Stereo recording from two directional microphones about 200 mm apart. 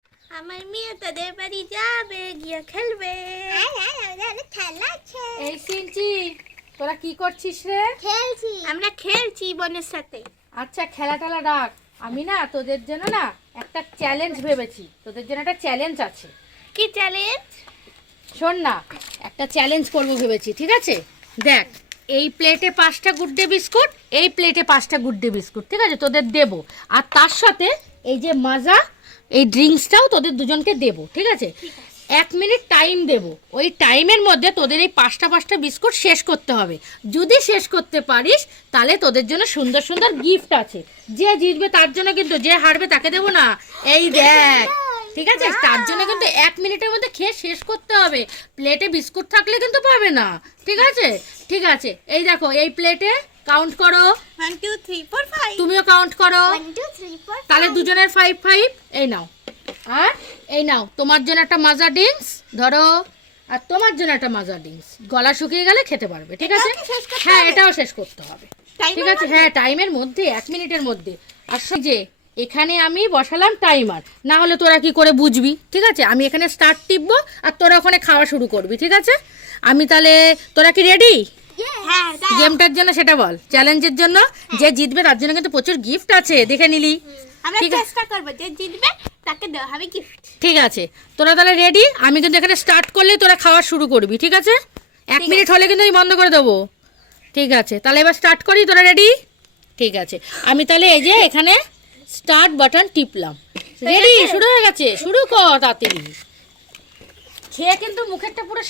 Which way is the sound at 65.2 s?
50° left (ahead or behind).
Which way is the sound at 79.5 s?
35° left (ahead or behind).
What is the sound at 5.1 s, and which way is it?
A child's voice, 15° right (ahead or behind).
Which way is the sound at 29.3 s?
50° left (ahead or behind).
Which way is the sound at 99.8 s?
40° left (ahead or behind).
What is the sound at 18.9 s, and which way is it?
Speech, 25° left (ahead or behind).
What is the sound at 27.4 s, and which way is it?
Speech, 35° left (ahead or behind).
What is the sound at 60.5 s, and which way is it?
Speech, 45° left (ahead or behind).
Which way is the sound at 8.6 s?
Centre (ahead or behind).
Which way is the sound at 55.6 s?
65° left (ahead or behind).